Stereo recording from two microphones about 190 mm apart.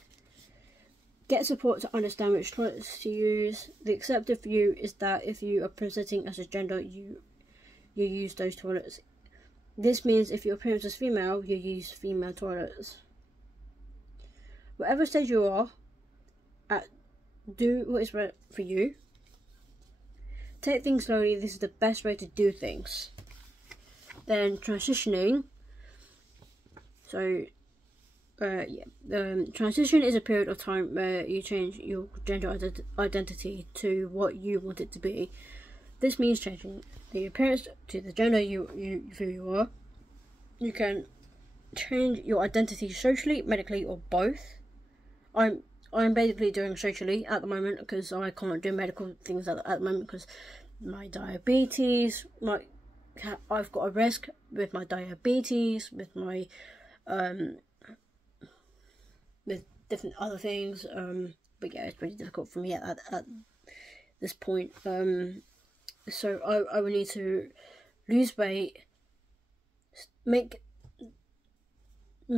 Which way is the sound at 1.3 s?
10° right (ahead or behind).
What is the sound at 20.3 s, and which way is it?
Speech, 10° right (ahead or behind).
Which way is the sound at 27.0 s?
10° right (ahead or behind).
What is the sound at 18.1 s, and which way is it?
Speech, 15° right (ahead or behind).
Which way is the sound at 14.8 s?
15° right (ahead or behind).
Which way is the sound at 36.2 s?
10° right (ahead or behind).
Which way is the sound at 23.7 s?
5° right (ahead or behind).